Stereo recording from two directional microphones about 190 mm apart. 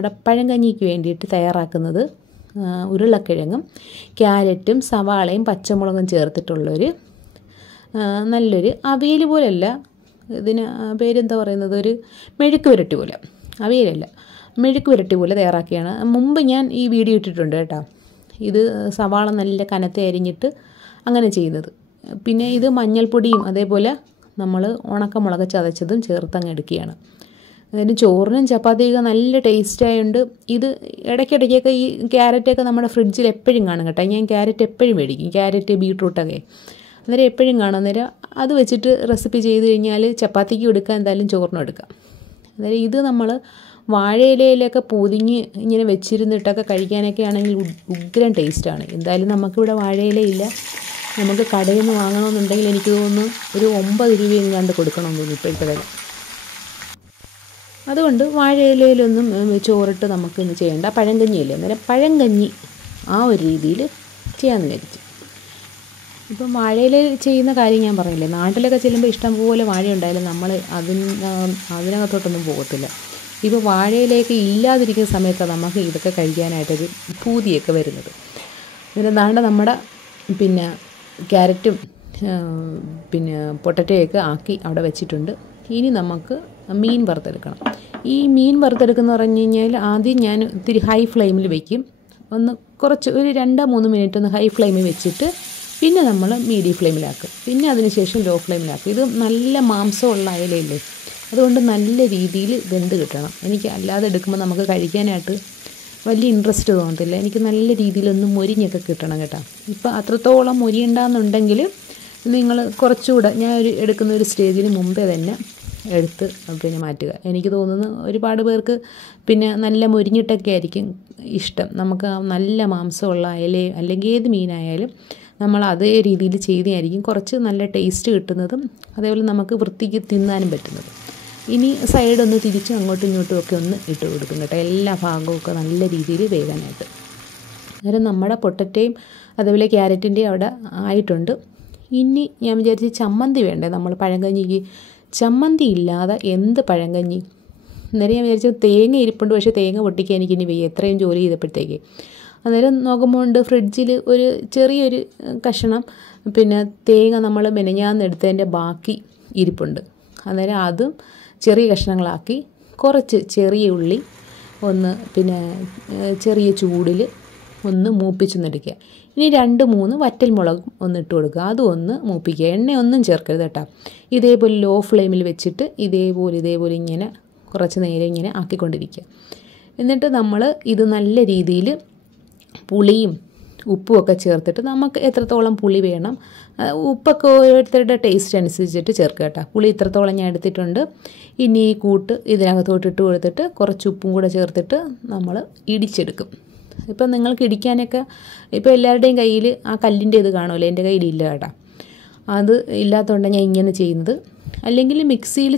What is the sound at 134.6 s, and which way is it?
A woman's voice, 40° left (ahead or behind).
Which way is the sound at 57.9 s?
35° left (ahead or behind).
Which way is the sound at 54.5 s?
30° left (ahead or behind).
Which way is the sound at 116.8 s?
40° left (ahead or behind).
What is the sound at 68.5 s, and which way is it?
A woman's voice, 40° left (ahead or behind).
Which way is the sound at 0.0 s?
35° left (ahead or behind).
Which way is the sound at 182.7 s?
40° left (ahead or behind).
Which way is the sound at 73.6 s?
35° left (ahead or behind).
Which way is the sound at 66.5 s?
40° left (ahead or behind).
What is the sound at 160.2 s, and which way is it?
A woman's voice, 35° left (ahead or behind).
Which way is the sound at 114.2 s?
40° left (ahead or behind).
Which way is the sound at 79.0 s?
40° left (ahead or behind).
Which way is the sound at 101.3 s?
40° left (ahead or behind).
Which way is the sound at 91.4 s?
35° left (ahead or behind).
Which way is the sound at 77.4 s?
40° left (ahead or behind).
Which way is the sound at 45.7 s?
30° left (ahead or behind).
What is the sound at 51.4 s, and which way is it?
Speech, 30° left (ahead or behind).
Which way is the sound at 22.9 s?
30° left (ahead or behind).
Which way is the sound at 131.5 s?
40° left (ahead or behind).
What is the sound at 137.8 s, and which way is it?
Speech, 35° left (ahead or behind).